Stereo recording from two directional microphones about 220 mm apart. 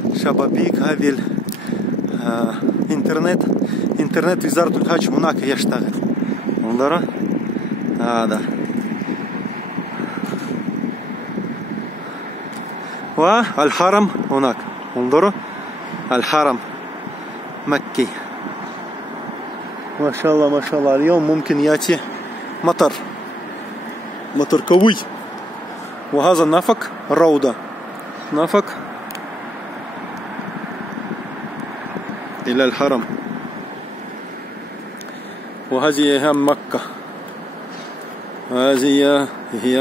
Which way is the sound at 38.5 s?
5° left (ahead or behind).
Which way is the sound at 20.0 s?
10° right (ahead or behind).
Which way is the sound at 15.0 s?
Centre (ahead or behind).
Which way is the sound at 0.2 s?
5° left (ahead or behind).